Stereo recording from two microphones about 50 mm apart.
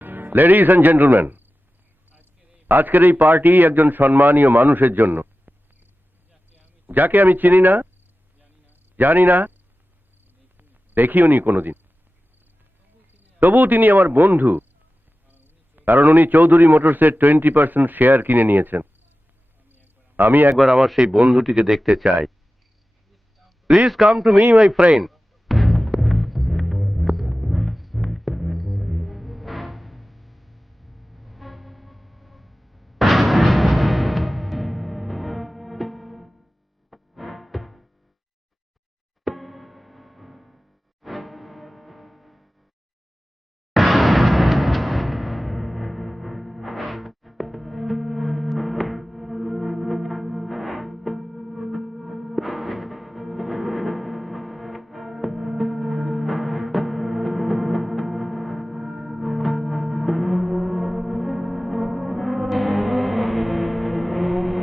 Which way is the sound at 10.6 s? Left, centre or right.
Right.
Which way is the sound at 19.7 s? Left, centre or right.
Right.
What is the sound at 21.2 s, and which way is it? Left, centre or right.
Speech, right.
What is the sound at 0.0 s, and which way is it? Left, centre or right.
A man's voice, right.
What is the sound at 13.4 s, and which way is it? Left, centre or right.
A man's voice, right.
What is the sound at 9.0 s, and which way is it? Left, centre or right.
A man's voice, right.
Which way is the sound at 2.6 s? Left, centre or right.
Right.